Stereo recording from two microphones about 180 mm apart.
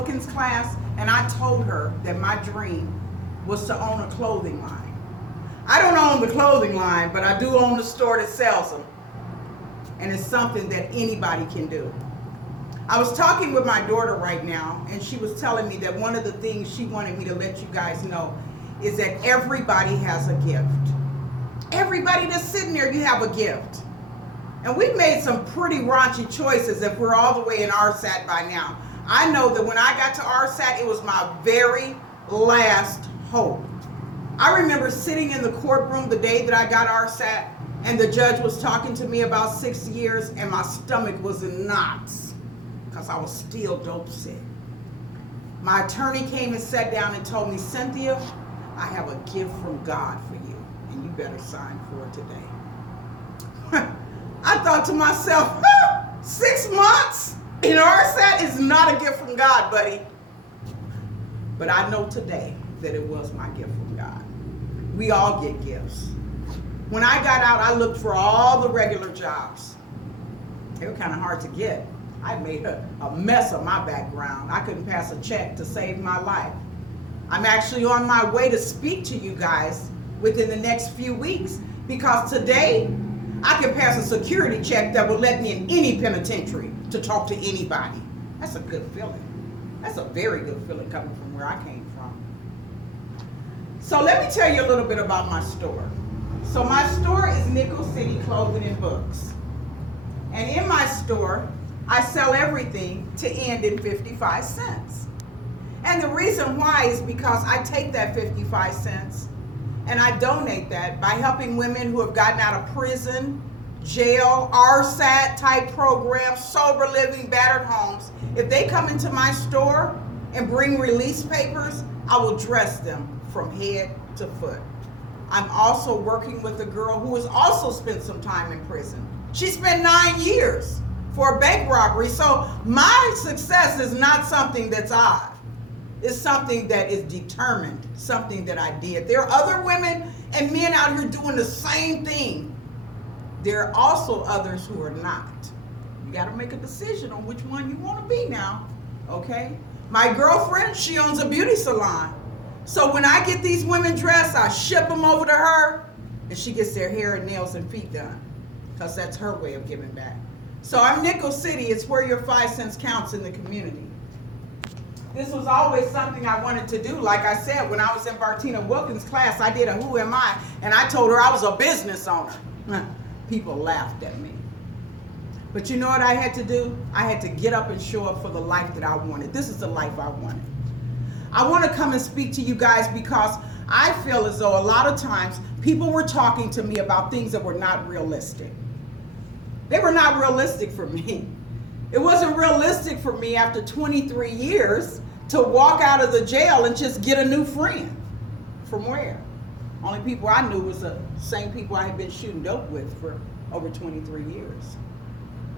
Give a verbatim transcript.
class, and I told her that my dream was to own a clothing line. I don't own the clothing line, but I do own the store that sells them. And it's something that anybody can do. I was talking with my daughter right now, and she was telling me that one of the things she wanted me to let you guys know is that everybody has a gift. Everybody that's sitting there, you have a gift. And we've made some pretty raunchy choices if we're all the way in R S A T by now. I know that when I got to R S A T, it was my very last hope. I remember sitting in the courtroom the day that I got R S A T, and the judge was talking to me about six years, and my stomach was in knots because I was still dope sick. My attorney came and sat down and told me, Cynthia, I have a gift from God for you, and you better sign for it today. I thought to myself, huh, six months in R S A T is not a gift from God, buddy. But I know today that it was my gift from God. We all get gifts. When I got out, I looked for all the regular jobs. They were kind of hard to get. I made a, a mess of my background. I couldn't pass a check to save my life. I'm actually on my way to speak to you guys within the next few weeks, because today I can pass a security check that will let me in any penitentiary to talk to anybody. That's a good feeling. That's a very good feeling coming from where I came from. So let me tell you a little bit about my store. So my store is Nickel City Clothing and Books. And in my store, I sell everything to end in fifty-five cents. And the reason why is because I take that fifty-five cents and I donate that by helping women who have gotten out of prison, jail, R S A T type programs, sober living, battered homes. If they come into my store and bring release papers, I will dress them from head to foot. I'm also working with a girl who has also spent some time in prison. She spent nine years for a bank robbery. So my success is not something that's odd. It's something that is determined, something that I did. There are other women and men out here doing the same thing. There are also others who are not. You got to make a decision on which one you want to be now, okay? My girlfriend, she owns a beauty salon. So when I get these women dressed, I ship them over to her, and she gets their hair and nails and feet done, because that's her way of giving back. So I'm Nickel City. It's where your five cents counts in the community. This was always something I wanted to do. Like I said, when I was in Bartina Wilkins' class, I did a Who Am I? And I told her I was a business owner. People laughed at me. But you know what I had to do? I had to get up and show up for the life that I wanted. This is the life I wanted. I want to come and speak to you guys because I feel as though a lot of times people were talking to me about things that were not realistic. They were not realistic for me. It wasn't realistic for me after twenty-three years to walk out of the jail and just get a new friend. From where? Only people I knew was the same people I had been shooting dope with for over twenty-three years.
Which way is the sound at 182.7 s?
20° left (ahead or behind).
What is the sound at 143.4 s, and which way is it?
A woman's voice, 20° left (ahead or behind).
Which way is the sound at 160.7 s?
20° left (ahead or behind).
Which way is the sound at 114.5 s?
15° left (ahead or behind).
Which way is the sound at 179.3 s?
20° left (ahead or behind).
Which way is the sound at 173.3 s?
15° left (ahead or behind).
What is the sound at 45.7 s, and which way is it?
A woman's voice, 15° left (ahead or behind).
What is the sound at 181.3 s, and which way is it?
A woman's voice, 20° left (ahead or behind).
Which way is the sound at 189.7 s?
20° left (ahead or behind).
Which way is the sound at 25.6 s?
15° left (ahead or behind).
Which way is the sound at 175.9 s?
15° left (ahead or behind).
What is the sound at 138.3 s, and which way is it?
A woman's voice, 20° left (ahead or behind).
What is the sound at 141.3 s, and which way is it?
A woman's voice, 20° left (ahead or behind).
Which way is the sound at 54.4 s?
15° left (ahead or behind).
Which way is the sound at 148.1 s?
15° left (ahead or behind).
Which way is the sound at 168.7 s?
15° left (ahead or behind).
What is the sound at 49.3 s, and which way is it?
A woman's voice, 15° left (ahead or behind).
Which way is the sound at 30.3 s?
15° left (ahead or behind).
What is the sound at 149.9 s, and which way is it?
A woman's voice, 15° left (ahead or behind).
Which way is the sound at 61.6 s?
20° left (ahead or behind).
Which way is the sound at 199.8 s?
20° left (ahead or behind).